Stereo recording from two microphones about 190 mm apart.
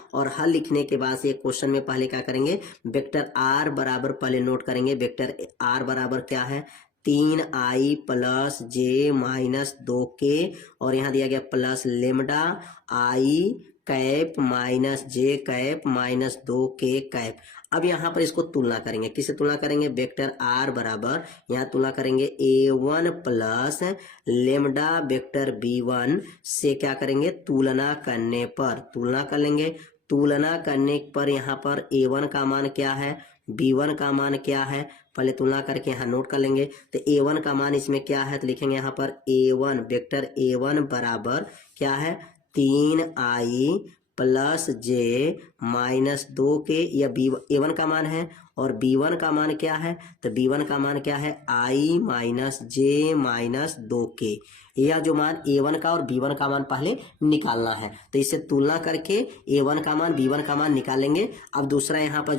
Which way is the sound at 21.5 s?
45° left (ahead or behind).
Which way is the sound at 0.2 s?
50° left (ahead or behind).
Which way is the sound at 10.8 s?
50° left (ahead or behind).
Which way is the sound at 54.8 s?
40° left (ahead or behind).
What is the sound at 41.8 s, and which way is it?
Speech, 45° left (ahead or behind).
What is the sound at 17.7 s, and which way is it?
Speech, 50° left (ahead or behind).